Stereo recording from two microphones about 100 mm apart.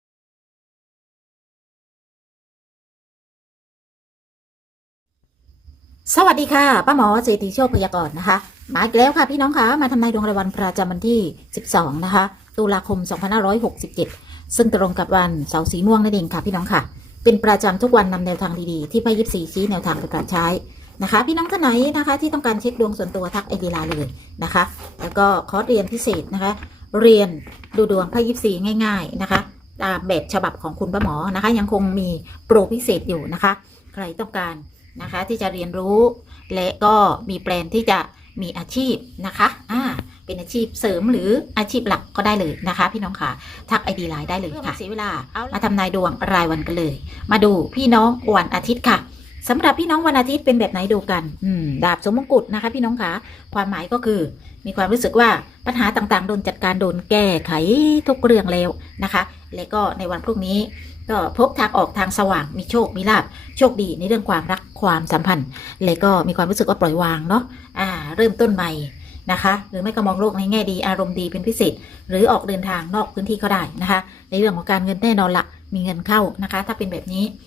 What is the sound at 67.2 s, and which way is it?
Speech, 15° left (ahead or behind).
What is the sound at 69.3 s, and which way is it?
Speech, 20° left (ahead or behind).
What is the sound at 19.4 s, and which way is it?
A woman's voice, 40° left (ahead or behind).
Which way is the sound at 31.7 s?
20° left (ahead or behind).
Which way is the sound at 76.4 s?
15° left (ahead or behind).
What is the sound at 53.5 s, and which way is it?
A woman's voice, 5° left (ahead or behind).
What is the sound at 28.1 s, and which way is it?
A woman's voice, 30° left (ahead or behind).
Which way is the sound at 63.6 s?
15° left (ahead or behind).